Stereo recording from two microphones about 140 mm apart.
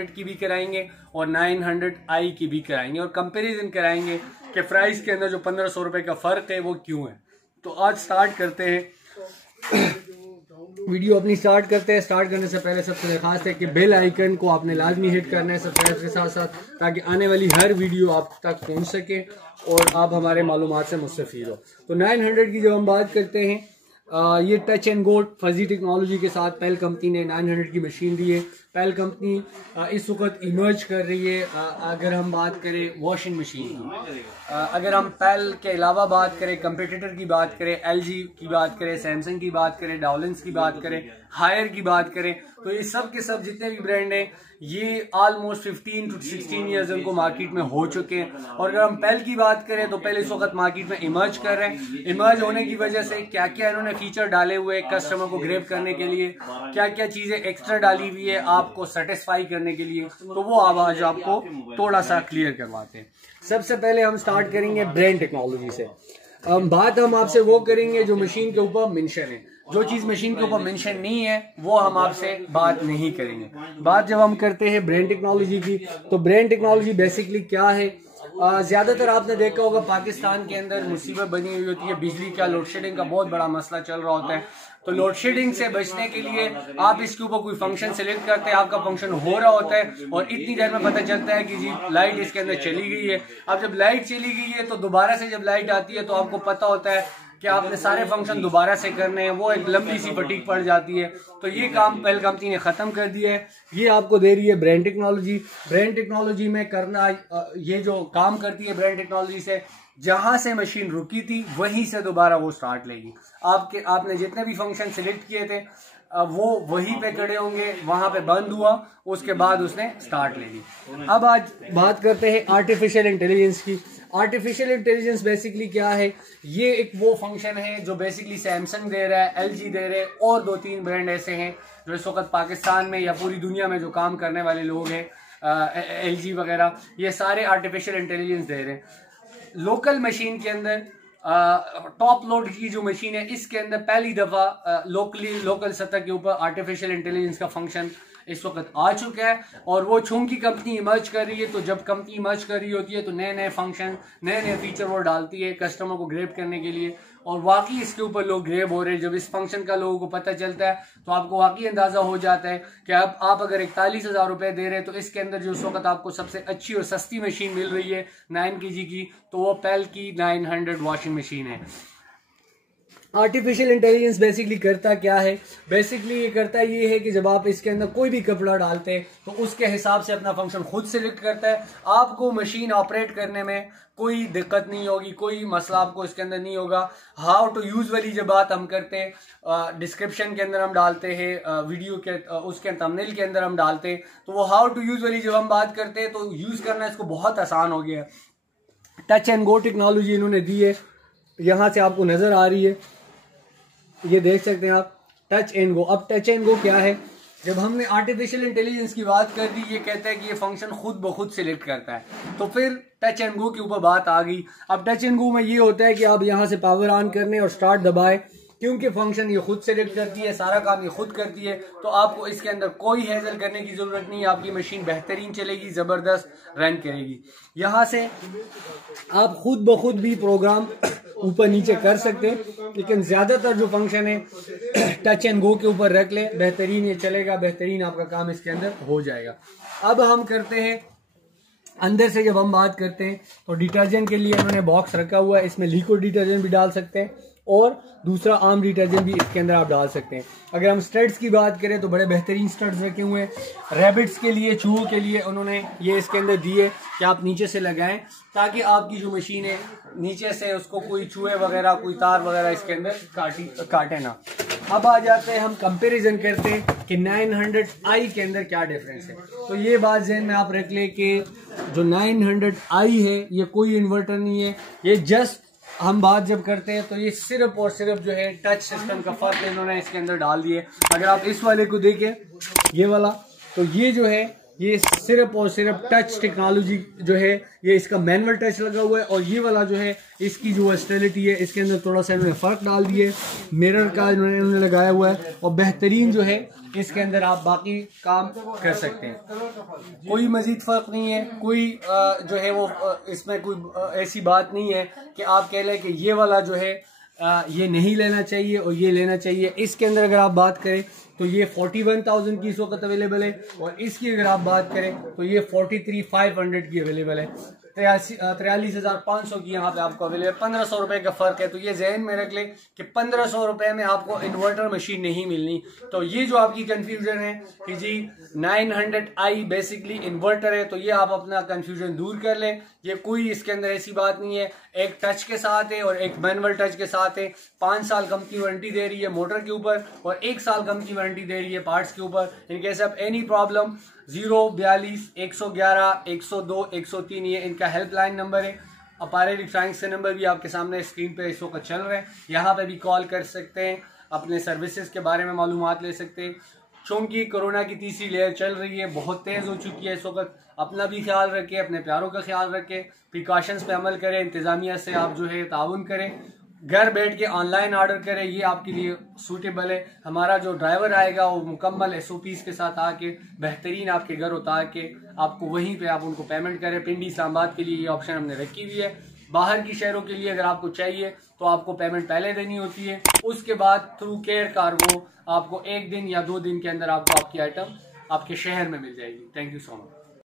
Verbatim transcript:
की भी कराएंगे और नाइन हंड्रेड आई की भी कराएंगे और कंपैरिजन कराएंगे कि प्राइस के अंदर जो पंद्रह सौ रुपए का फर्क है वो क्यों है। तो आज स्टार्ट करते हैं वीडियो अपनी स्टार्ट करते हैं। स्टार्ट करने से पहले सबसे दरखास्त है कि बेल आइकन को आपने लाजमी हिट करना है सब्सक्राइब के साथ साथ, ताकि आने वाली हर वीडियो आप तक पहुंच सके और आप हमारे मालूमात से मुस्तफीद हो। तो नाइन हंड्रेड की जब हम बात करते हैं, आ, ये touch and go fuzzy technology के साथ पहल कंपनी ने नाइन हंड्रेड की मशीन दी है। पहल कंपनी आ, इस वक्त इमर्ज कर रही है। आ, अगर हम बात करें वॉशिंग मशीन की, अगर हम पहल के अलावा बात करें, कंपटीटर की बात करें, एलजी की बात करें, सैमसंग की बात करें, डावलेंस की बात करें, हायर की बात करें, तो ये सब के सब जितने भी ब्रांड हैं ये almost fifteen to sixteen years उनको मार्केट में हो चुके हैं। और अगर हम पहल की बात करें तो पहले इस वक्त मार्केट में इमर्ज कर रहे हैं। इमर्ज होने की वजह से क्या क्या इन्होंने फीचर डाले हुए हैं कस्टमर को ग्रैब करने के लिए, क्या क्या चीजें एक्स्ट्रा डाली हुई है आपको सेटिस्फाई करने के लिए, तो वो आवाज आपको थोड़ा सा क्लियर करवाते हैं। सबसे पहले हम स्टार्ट करेंगे ब्रांड टेक्नोलॉजी से। um, बात हम आपसे वो करेंगे जो मशीन के ऊपर मेंशन है। जो चीज मशीन के ऊपर मेंशन नहीं है वो हम आपसे बात नहीं करेंगे। बात जब हम करते हैं ब्रांड टेक्नोलॉजी की, तो ब्रांड टेक्नोलॉजी बेसिकली क्या है, ज्यादातर आपने देखा होगा पाकिस्तान के अंदर मुसीबत बनी हुई होती है, बिजली का लोड शेडिंग का बहुत बड़ा मसला चल रहा होता है। तो लोड शेडिंग से बचने के लिए आप इसके ऊपर कोई फंक्शन सिलेक्ट करते हैं, आपका फंक्शन हो रहा होता है और इतनी देर में पता चलता है कि जी लाइट इसके अंदर चली गई है। अब जब लाइट चली गई है तो दोबारा से जब लाइट आती है तो आपको पता होता है कि आपने सारे फंक्शन दोबारा से करने हैं, वो एक लंबी सी फटीक पड़ जाती है। तो ये काम पहल कंपनी ने खत्म कर दिया है। ये आपको दे रही है ब्रांड टेक्नोलॉजी। ब्रांड टेक्नोलॉजी में करना ये जो काम करती है ब्रांड टेक्नोलॉजी से, जहां से मशीन रुकी थी वहीं से दोबारा वो स्टार्ट लेगी। आपके आपने जितने भी फंक्शन सिलेक्ट किए थे वो वहीं पे खड़े होंगे, वहां पे बंद हुआ, उसके बाद उसने स्टार्ट ले ली। अब आज बात करते हैं आर्टिफिशियल इंटेलिजेंस की। आर्टिफिशियल इंटेलिजेंस बेसिकली क्या है, ये एक वो फंक्शन है जो बेसिकली सैमसंग दे रहा है, एलजी दे रहे हैं और दो तीन ब्रांड ऐसे हैं जो इस वक्त पाकिस्तान में या पूरी दुनिया में जो काम करने वाले लोग हैं, एलजी वगैरह, ये सारे आर्टिफिशियल इंटेलिजेंस दे रहे हैं। लोकल मशीन के अंदर टॉप लोड की जो मशीन है इसके अंदर पहली दफा लोकली लोकल सतह के ऊपर आर्टिफिशियल इंटेलिजेंस का फंक्शन इस वक्त आ चुका है। और वो चूंकि कंपनी इमर्ज कर रही है, तो जब कंपनी इमर्ज कर रही होती है तो नए नए फंक्शन नए नए फीचर वो डालती है कस्टमर को ग्रैब करने के लिए, और वाकई इसके ऊपर लोग ग्रैब हो रहे हैं। जब इस फंक्शन का लोगों को पता चलता है तो आपको वाकई अंदाजा हो जाता है कि अब आप अगर इकतालीस हजार रुपए दे रहे हैं तो इसके अंदर जो उस वक्त आपको सबसे अच्छी और सस्ती मशीन मिल रही है नाइन के जी की, तो वो पहल की नाइन हंड्रेड वॉशिंग मशीन है। आर्टिफिशियल इंटेलिजेंस बेसिकली करता क्या है, बेसिकली ये करता ये है कि जब आप इसके अंदर कोई भी कपड़ा डालते हैं तो उसके हिसाब से अपना फंक्शन खुद सिलेक्ट करता है। आपको मशीन ऑपरेट करने में कोई दिक्कत नहीं होगी, कोई मसला आपको इसके अंदर नहीं होगा। हाउ टू यूज वाली जब बात हम करते हैं, डिस्क्रिप्शन के अंदर हम डालते हैं, वीडियो के उसके थंबनेल के अंदर हम डालते हैं, तो वो हाउ टू यूज वाली जब हम बात करते हैं तो यूज करना इसको बहुत आसान हो गया है। टच एंड गो टेक्नोलॉजी इन्होंने दी है, यहाँ से आपको नज़र आ रही है, ये देख सकते हैं आप टच एंड गो। अब टच एंड गो क्या है? जब हमने आर्टिफिशियल इंटेलिजेंस की बात कर दी, ये कहता है कि ये फंक्शन खुद ब खुद सिलेक्ट करता है, तो फिर टच एंड गो के ऊपर बात आ गई। अब टच एंड गो में ये होता है कि आप यहाँ से पावर ऑन करने और स्टार्ट दबाएं, क्योंकि फंक्शन ये खुद सेलेक्ट करती है, सारा काम ये खुद करती है, तो आपको इसके अंदर कोई हैजल करने की ज़रूरत नहीं है। आपकी मशीन बेहतरीन चलेगी, ज़बरदस्त रन करेगी। यहाँ से आप खुद ब खुद भी प्रोग्राम ऊपर नीचे कर सकते हैं, लेकिन ज़्यादातर जो फंक्शन है टच एंड गो के ऊपर रख ले, बेहतरीन ये चलेगा, बेहतरीन आपका काम इसके अंदर हो जाएगा। अब हम करते हैं अंदर से, जब हम बात करते हैं तो डिटर्जेंट के लिए इन्होंने बॉक्स रखा हुआ है, इसमें लिक्विड डिटर्जेंट भी डाल सकते हैं और दूसरा आम डिटर्जेंट भी इसके अंदर आप डाल सकते हैं। अगर हम स्टड्स की बात करें तो बड़े बेहतरीन स्टड्स रखे हुए हैं। रैबिट्स के लिए, चूहों के लिए उन्होंने ये इसके अंदर दिए कि आप नीचे से लगाएं, ताकि आपकी जो मशीन है नीचे से उसको कोई चूहे वगैरह, कोई तार वगैरह इसके अंदर काटी काटे ना। अब आ जाते हैं, हम कंपैरिजन करते हैं कि नाइन हंड्रेड आई के अंदर क्या डिफरेंस है। तो ये बात ज़हन में आप रख ले कि जो नाइन हंड्रेड आई है ये कोई इन्वर्टर नहीं है, ये जस्ट हम बात जब करते हैं तो ये सिर्फ और सिर्फ जो है टच सिस्टम का फर्क इन्होंने इसके अंदर डाल दिए। अगर आप इस वाले को देखें, ये वाला, तो ये जो है ये सिर्फ और सिर्फ टच टेक्नोलॉजी जो है, ये इसका मैनुअल टच लगा हुआ है, और ये वाला जो है इसकी जो स्टेबिलिटी है इसके अंदर थोड़ा सा इन्होंने फ़र्क डाल दिए, मिरर का इन्होंने इन्होंने लगाया हुआ है, और बेहतरीन जो है इसके अंदर आप बाकी काम कर सकते हैं। कोई मजीद फ़र्क नहीं है, कोई जो है वो इसमें कोई ऐसी बात नहीं है कि आप कह लें कि ये वाला जो है ये नहीं लेना चाहिए और ये लेना चाहिए। इसके अंदर अगर आप बात करें तो ये फोर्टी वन थाउजेंड की इस वक्त अवेलेबल है, और इसकी अगर आप बात करें तो ये फोर्टी थ्री फाइव हंड्रेड की अवेलेबल है। तिरालीस हजार पाँच सौ की यहाँ पे आपको अवेलेबल, पंद्रह सौ रुपए का फर्क है। तो ये जहन में रख ले कि पंद्रह सौ रुपए में आपको इन्वर्टर मशीन नहीं मिलनी। तो ये जो आपकी कंफ्यूजन है कि जी nine hundred I basically inverter है, तो ये आप अपना कंफ्यूजन दूर कर ले। ये कोई इसके अंदर ऐसी बात नहीं है, एक टच के साथ है और एक मैनुअल टच के साथ है। पाँच साल कंपनी वारंटी दे रही है मोटर के ऊपर, और एक साल कंपनी वारंटी दे रही है पार्ट्स के ऊपर। In case of any problem zero बयालीस एक सौ ग्यारह एक सौ दो एक सौ तीन ये इनका हेल्पलाइन नंबर है। अपार इलेक्ट्रॉनिक्स के नंबर भी आपके सामने स्क्रीन पे इस वक्त चल रहे हैं, यहाँ पे भी कॉल कर सकते हैं, अपने सर्विसेज के बारे में मालूमात ले सकते हैं। चूँकि कोरोना की तीसरी लेयर चल रही है, बहुत तेज़ हो चुकी है इस वक्त, अपना भी ख्याल रखें, अपने प्यारों का ख्याल रखें, प्रिकॉशंस पे अमल करें, इंतज़ामिया से आप जो है ताउन करें, घर बैठ के ऑनलाइन ऑर्डर करें, ये आपके लिए सूटेबल है। हमारा जो ड्राइवर आएगा वो मुकम्मल एस ओ पीज़ के साथ आके बेहतरीन आपके घर उतार के आपको वहीं पे आप उनको पेमेंट करें। पिंडी इस्लामाबाद के लिए ये ऑप्शन हमने रखी हुई है। बाहर की शहरों के लिए अगर आपको चाहिए तो आपको पेमेंट पहले देनी होती है, उसके बाद थ्रू केयर कार्गो आपको एक दिन या दो दिन के अंदर आपको आपकी आइटम आपके शहर में मिल जाएगी। Thank you so much.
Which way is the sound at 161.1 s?
10° right (ahead or behind).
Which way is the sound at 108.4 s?
35° right (ahead or behind).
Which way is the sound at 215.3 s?
80° right.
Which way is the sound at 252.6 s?
65° right (ahead or behind).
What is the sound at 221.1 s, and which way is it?
A man's voice, 10° right (ahead or behind).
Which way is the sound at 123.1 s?
90° right.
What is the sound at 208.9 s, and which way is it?
Speech, 35° right (ahead or behind).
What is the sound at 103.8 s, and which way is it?
Speech, 90° right.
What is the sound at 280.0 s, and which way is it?
Speech, 20° right (ahead or behind).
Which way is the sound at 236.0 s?
60° right (ahead or behind).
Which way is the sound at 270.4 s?
90° right.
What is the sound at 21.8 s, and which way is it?
Speech, 90° right.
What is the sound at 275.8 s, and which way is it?
Speech, 55° right (ahead or behind).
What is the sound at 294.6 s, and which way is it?
Speech, 30° right (ahead or behind).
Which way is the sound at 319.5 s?
30° right (ahead or behind).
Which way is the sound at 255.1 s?
55° right (ahead or behind).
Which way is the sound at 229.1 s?
90° right.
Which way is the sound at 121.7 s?
90° right.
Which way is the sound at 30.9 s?
90° right.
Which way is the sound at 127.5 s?
20° right (ahead or behind).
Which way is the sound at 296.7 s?
90° right.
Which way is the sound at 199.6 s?
90° right.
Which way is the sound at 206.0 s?
50° right (ahead or behind).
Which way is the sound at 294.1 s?
45° right (ahead or behind).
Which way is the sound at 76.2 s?
90° right.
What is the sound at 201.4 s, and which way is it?
A man's voice, 65° right (ahead or behind).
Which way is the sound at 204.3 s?
40° right (ahead or behind).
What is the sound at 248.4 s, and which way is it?
Speech, 60° right (ahead or behind).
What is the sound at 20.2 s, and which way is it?
Speech, 90° right.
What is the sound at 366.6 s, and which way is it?
A man's voice, 10° right (ahead or behind).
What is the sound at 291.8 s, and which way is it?
Speech, 65° right (ahead or behind).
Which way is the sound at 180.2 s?
35° right (ahead or behind).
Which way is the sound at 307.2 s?
80° right.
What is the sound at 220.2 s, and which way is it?
A man's voice, 50° right (ahead or behind).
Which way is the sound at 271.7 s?
55° right (ahead or behind).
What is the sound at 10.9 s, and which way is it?
Speech, 90° right.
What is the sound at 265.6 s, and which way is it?
Speech, 90° right.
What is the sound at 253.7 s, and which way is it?
Speech, 35° right (ahead or behind).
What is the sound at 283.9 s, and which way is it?
A man's voice, 65° right (ahead or behind).